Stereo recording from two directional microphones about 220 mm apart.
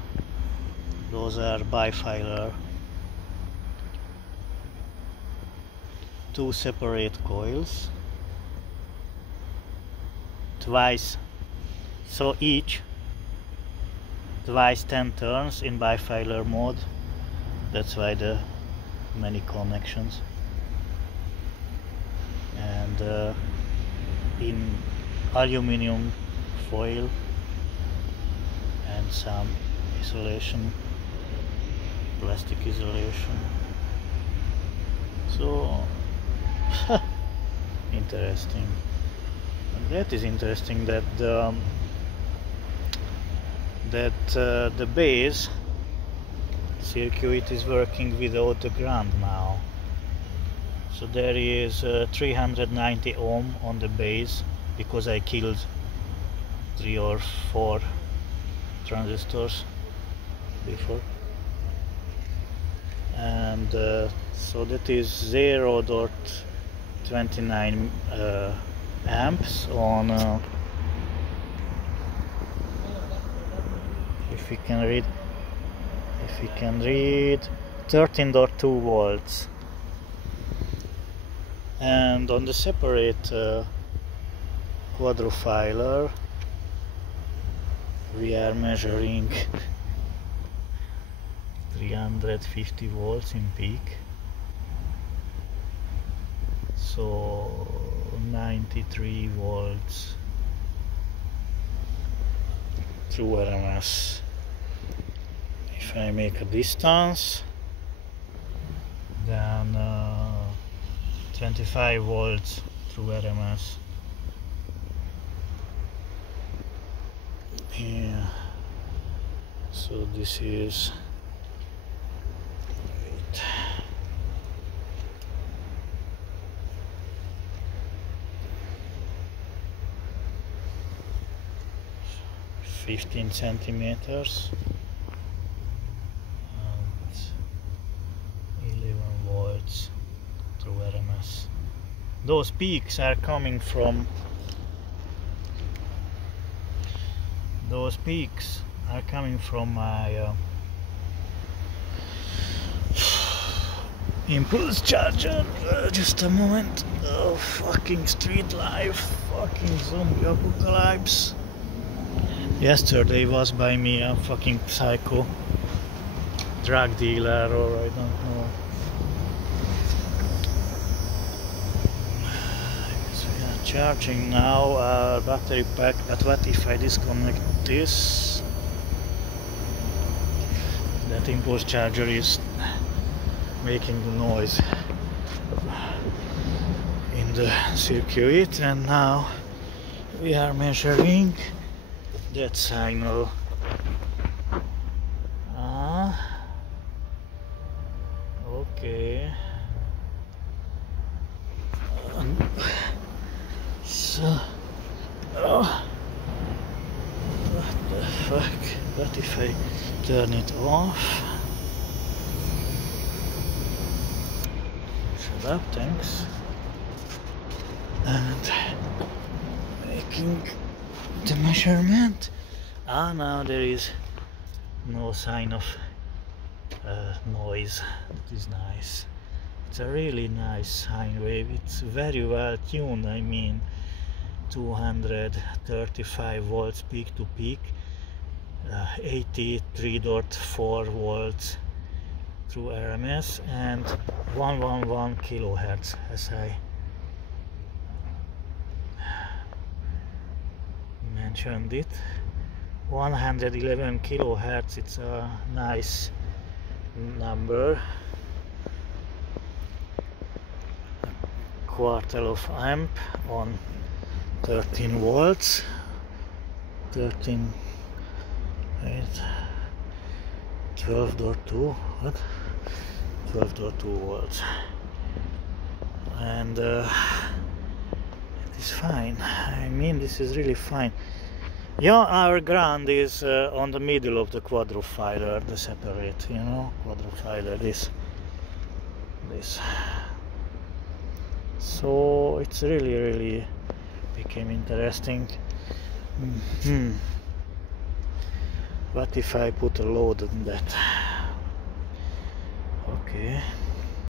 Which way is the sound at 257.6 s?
15° right (ahead or behind).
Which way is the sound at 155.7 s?
35° right (ahead or behind).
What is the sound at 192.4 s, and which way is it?
Speech, 20° right (ahead or behind).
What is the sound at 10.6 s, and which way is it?
Speech, 10° left (ahead or behind).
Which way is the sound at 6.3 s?
5° left (ahead or behind).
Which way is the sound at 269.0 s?
20° right (ahead or behind).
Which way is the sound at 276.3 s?
20° right (ahead or behind).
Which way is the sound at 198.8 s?
15° right (ahead or behind).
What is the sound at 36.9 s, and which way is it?
Speech, 5° left (ahead or behind).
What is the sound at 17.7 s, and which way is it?
Speech, centre (ahead or behind).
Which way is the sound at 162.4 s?
35° right (ahead or behind).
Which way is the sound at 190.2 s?
30° right (ahead or behind).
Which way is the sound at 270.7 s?
25° right (ahead or behind).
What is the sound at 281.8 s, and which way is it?
Speech, 15° right (ahead or behind).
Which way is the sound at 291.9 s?
10° right (ahead or behind).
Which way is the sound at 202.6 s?
25° right (ahead or behind).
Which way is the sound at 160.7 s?
45° right (ahead or behind).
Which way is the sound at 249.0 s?
10° right (ahead or behind).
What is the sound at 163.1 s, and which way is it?
Speech, 25° right (ahead or behind).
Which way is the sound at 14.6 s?
5° left (ahead or behind).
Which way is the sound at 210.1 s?
40° right (ahead or behind).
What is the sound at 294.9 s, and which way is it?
Speech, 10° right (ahead or behind).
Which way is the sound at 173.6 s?
40° right (ahead or behind).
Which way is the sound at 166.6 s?
5° right (ahead or behind).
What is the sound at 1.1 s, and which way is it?
Speech, 5° left (ahead or behind).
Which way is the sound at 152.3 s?
40° right (ahead or behind).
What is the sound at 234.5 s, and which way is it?
Speech, 15° right (ahead or behind).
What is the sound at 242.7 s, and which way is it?
Speech, 15° right (ahead or behind).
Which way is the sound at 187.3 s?
40° right (ahead or behind).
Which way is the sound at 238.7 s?
15° right (ahead or behind).